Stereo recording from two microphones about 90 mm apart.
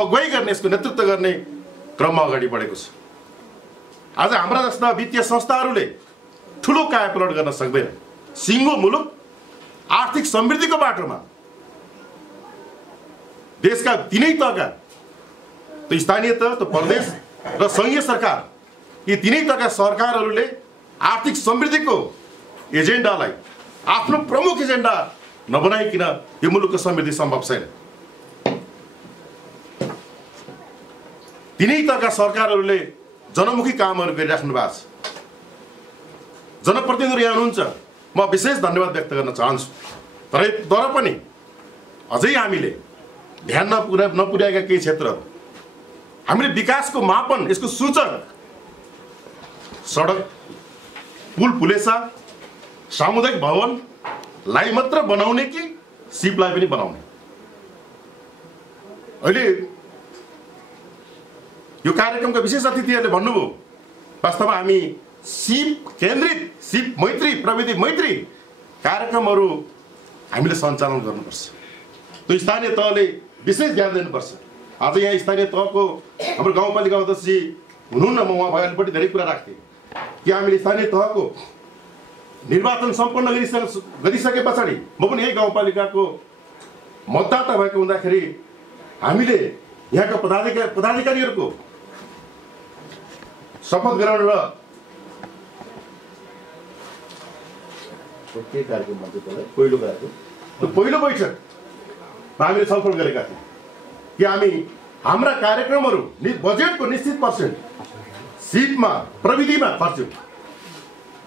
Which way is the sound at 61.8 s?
25° right (ahead or behind).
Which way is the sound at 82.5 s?
45° right (ahead or behind).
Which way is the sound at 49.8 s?
Centre (ahead or behind).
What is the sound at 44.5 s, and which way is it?
Speech, centre (ahead or behind).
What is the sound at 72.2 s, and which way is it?
A man's voice, 70° right (ahead or behind).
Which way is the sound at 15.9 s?
Centre (ahead or behind).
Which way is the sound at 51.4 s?
5° left (ahead or behind).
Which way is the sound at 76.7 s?
50° right (ahead or behind).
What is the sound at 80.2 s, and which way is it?
A man's voice, 45° right (ahead or behind).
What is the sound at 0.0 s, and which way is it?
A man's voice, centre (ahead or behind).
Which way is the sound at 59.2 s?
15° right (ahead or behind).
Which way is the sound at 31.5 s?
Centre (ahead or behind).